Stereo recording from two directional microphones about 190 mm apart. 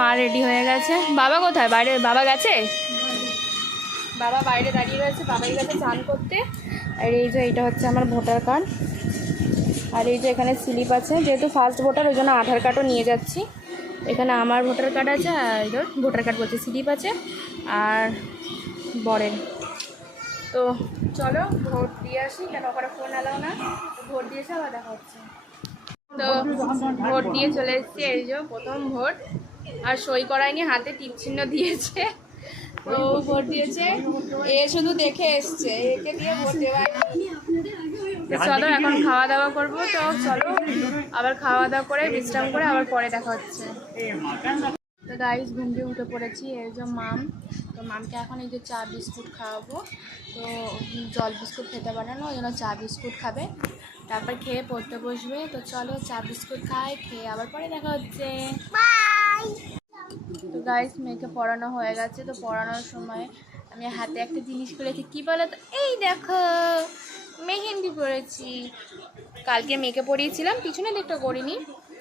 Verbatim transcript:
মা রেডি হয়ে গেছে। বাবা কোথায়? বাইরে বাবা গেছে, বাবা বাইরে দাঁড়িয়ে রয়েছে, বাবাই গেছে চান করতে। আর এই যে এইটা হচ্ছে আমার ভোটার কার্ড, আর এই যে এখানে স্লিপ আছে, যেহেতু ফার্স্ট ভোটার ওই জন্য আধার কার্ডও নিয়ে যাচ্ছি। এখানে আমার ভোটার কার্ড আছে, আর এদের ভোটার কার্ড বলছে স্লিপ আছে, আর বরের। তো চলো ভোট দিয়ে আসি, কেন ওখানে ফোন এলাও না, ভোট দিয়ে এসে আবার দেখা হচ্ছে। তো ভোট দিয়ে চলে এসেছি, এই যে প্রথম ভোট, আর সই করায়নি, হাতে টিক চিহ্ন দিয়েছে। তো ভোট দিয়েছে, এ শুধু দেখে এসছে, একে দিয়ে ভোট দেওয়া। তো চলো এখন খাওয়া দাওয়া করবো, তো চলো আবার খাওয়া দাওয়া করে বিশ্রাম করে আবার পরে দেখা হচ্ছে। তো গাইস ঘুম দিয়ে উঠে পড়েছি, এই যে মাম, তো মামকে এখন এই যে চা বিস্কুট খাওয়াবো। তো জল বিস্কুট খেতে পারে না, ওই জন্য চা বিস্কুট খাবে, তারপর খেয়ে পড়তে বসবে। তো চলো চা বিস্কুট খাই, খেয়ে আবার পরে দেখা হচ্ছে। বাই। তো গাইস মেয়েকে পড়ানো হয়ে গেছে। তো পড়ানোর সময় আমি হাতে একটা জিনিস করেছি, কী বলো তো, এই দেখো মেহেন্দি পরেছি। কালকে মেয়েকে পরিয়েছিলাম, পিছনে দিকটা করিনি,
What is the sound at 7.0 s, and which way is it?
A woman's voice, centre (ahead or behind).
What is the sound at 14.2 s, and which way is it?
A woman's voice, centre (ahead or behind).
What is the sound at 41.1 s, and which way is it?
A woman's voice, centre (ahead or behind).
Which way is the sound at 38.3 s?
5° right (ahead or behind).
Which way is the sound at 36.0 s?
40° left (ahead or behind).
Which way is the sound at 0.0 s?
Centre (ahead or behind).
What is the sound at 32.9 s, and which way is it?
A woman's voice, 25° left (ahead or behind).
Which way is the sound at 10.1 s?
10° right (ahead or behind).